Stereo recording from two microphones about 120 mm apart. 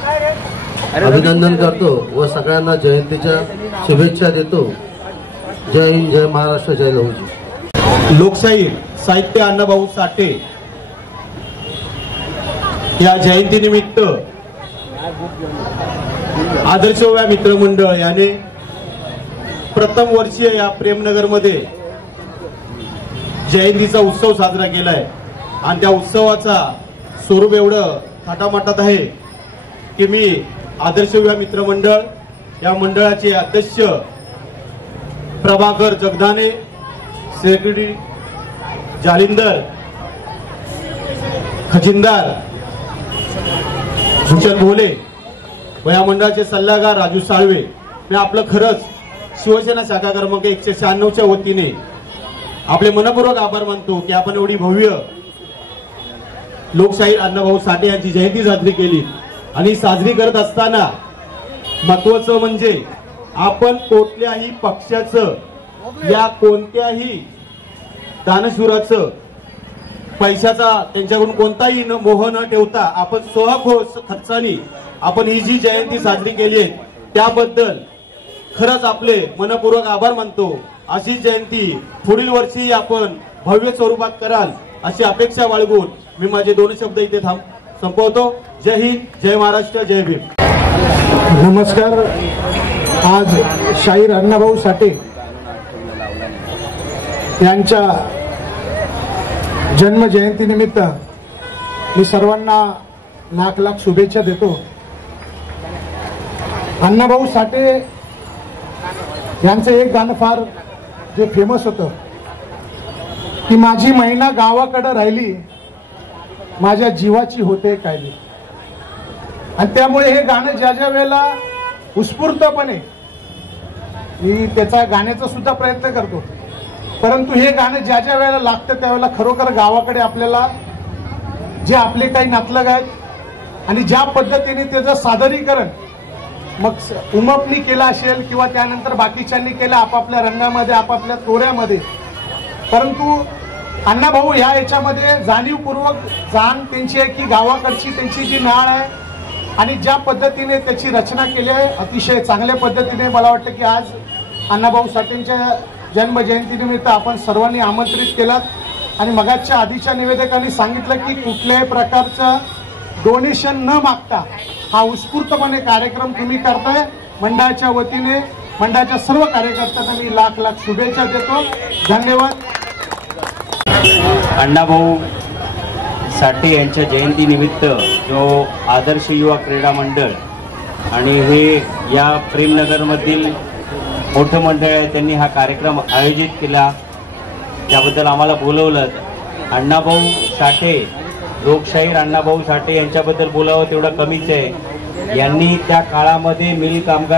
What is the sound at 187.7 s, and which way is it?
Speech, 25° left (ahead or behind).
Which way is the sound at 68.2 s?
15° left (ahead or behind).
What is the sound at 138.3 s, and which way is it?
A man's voice, 55° left (ahead or behind).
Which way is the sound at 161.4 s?
35° left (ahead or behind).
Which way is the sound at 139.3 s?
35° left (ahead or behind).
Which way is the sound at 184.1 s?
20° left (ahead or behind).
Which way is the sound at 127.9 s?
20° left (ahead or behind).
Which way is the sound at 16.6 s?
30° left (ahead or behind).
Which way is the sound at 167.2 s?
40° left (ahead or behind).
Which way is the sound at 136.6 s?
20° left (ahead or behind).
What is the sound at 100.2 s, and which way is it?
Speech, 50° left (ahead or behind).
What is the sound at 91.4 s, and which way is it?
Speech, 20° left (ahead or behind).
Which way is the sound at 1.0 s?
25° left (ahead or behind).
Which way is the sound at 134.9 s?
20° left (ahead or behind).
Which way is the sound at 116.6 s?
20° left (ahead or behind).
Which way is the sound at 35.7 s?
25° left (ahead or behind).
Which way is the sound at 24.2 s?
25° left (ahead or behind).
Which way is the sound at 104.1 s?
35° left (ahead or behind).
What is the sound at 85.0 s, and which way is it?
A man's voice, 20° left (ahead or behind).